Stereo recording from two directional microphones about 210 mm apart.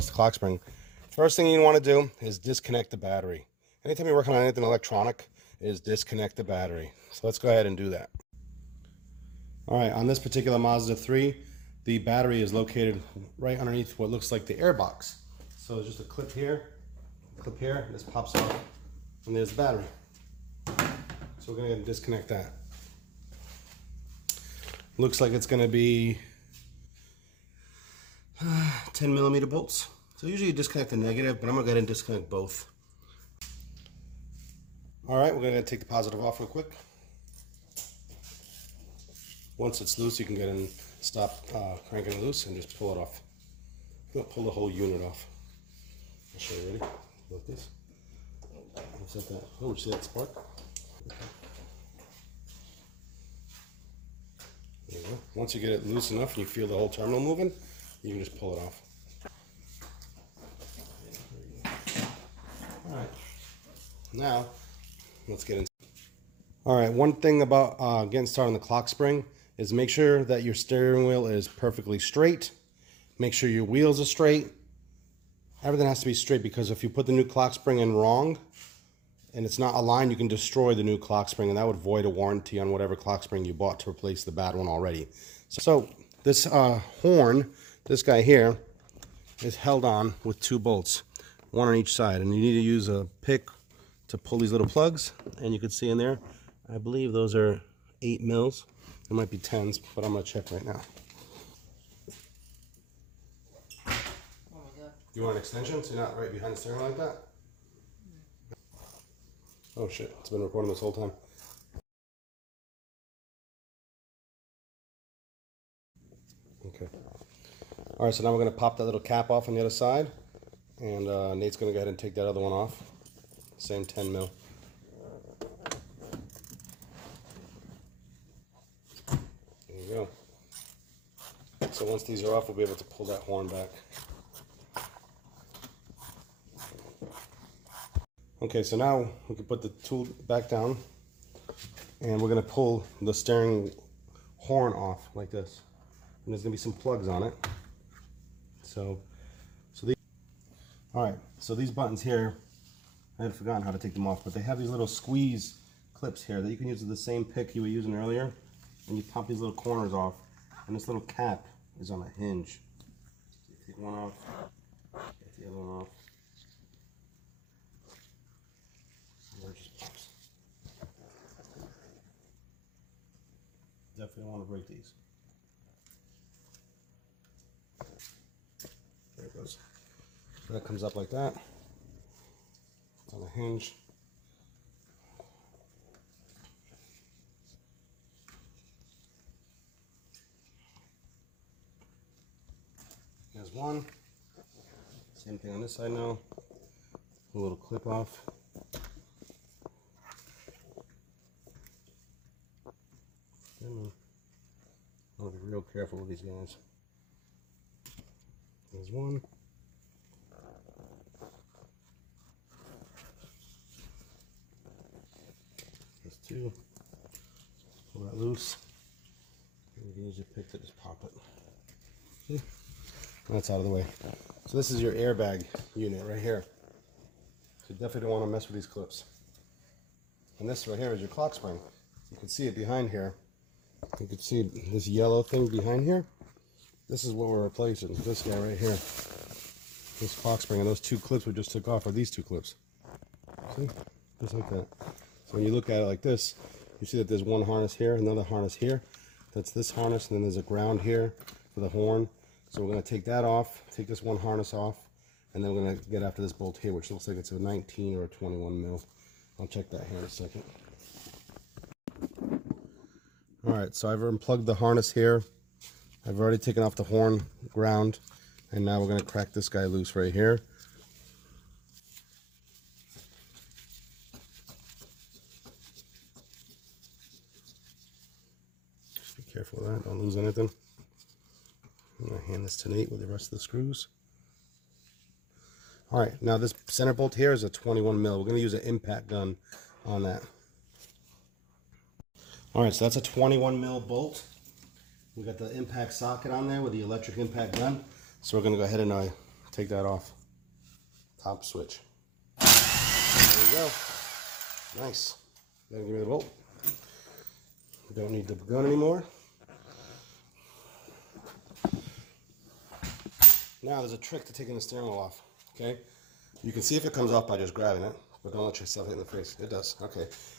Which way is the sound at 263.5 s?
15° left (ahead or behind).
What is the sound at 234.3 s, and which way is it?
Speech, 45° left (ahead or behind).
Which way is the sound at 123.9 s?
20° right (ahead or behind).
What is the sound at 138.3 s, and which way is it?
Speech, 10° left (ahead or behind).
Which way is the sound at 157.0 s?
5° left (ahead or behind).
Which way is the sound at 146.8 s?
Centre (ahead or behind).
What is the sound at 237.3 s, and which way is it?
Speech, 45° left (ahead or behind).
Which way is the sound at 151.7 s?
5° left (ahead or behind).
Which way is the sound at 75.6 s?
5° right (ahead or behind).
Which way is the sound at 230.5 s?
25° left (ahead or behind).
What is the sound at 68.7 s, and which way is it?
Speech, 10° right (ahead or behind).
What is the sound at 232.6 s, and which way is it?
Speech, 25° left (ahead or behind).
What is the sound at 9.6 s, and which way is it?
Speech, 10° right (ahead or behind).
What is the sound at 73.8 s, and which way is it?
Speech, 10° right (ahead or behind).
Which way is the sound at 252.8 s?
35° left (ahead or behind).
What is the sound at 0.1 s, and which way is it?
Speech, 15° right (ahead or behind).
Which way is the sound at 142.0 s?
10° left (ahead or behind).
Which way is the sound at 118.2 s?
20° right (ahead or behind).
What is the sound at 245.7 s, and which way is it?
Speech, 40° left (ahead or behind).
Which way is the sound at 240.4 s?
40° left (ahead or behind).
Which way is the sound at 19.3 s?
40° right (ahead or behind).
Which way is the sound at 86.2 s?
20° right (ahead or behind).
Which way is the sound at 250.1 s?
45° left (ahead or behind).